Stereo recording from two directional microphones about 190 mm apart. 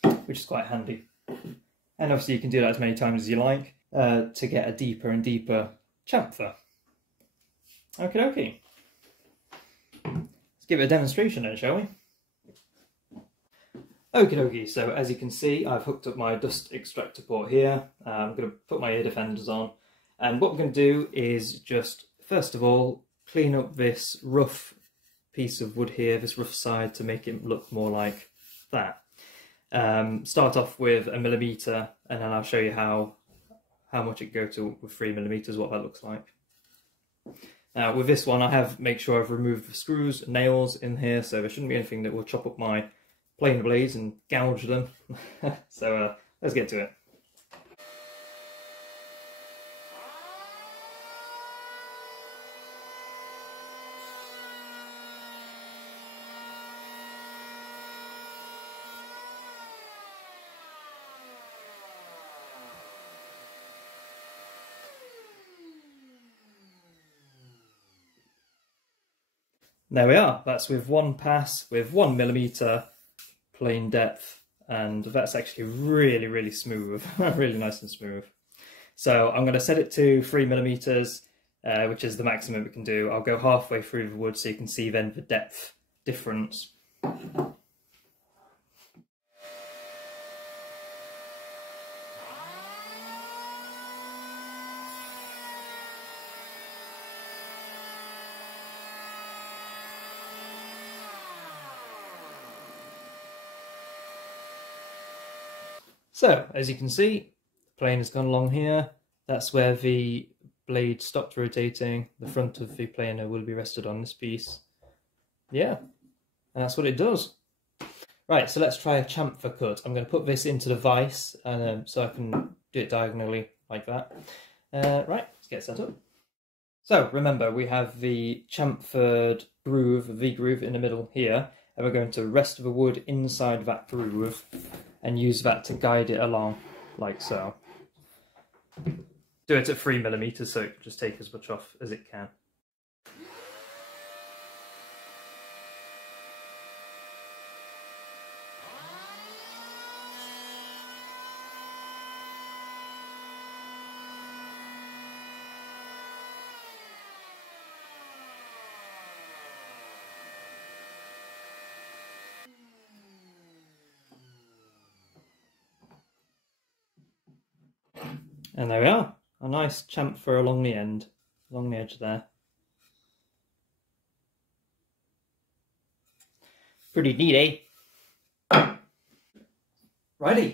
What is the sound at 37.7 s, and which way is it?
Speech, 40° left (ahead or behind).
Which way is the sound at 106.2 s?
35° left (ahead or behind).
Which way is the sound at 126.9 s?
25° left (ahead or behind).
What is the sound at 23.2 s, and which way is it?
Speech, 45° left (ahead or behind).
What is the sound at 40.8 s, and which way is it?
Speech, 45° left (ahead or behind).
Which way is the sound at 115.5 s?
40° left (ahead or behind).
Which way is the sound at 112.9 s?
40° left (ahead or behind).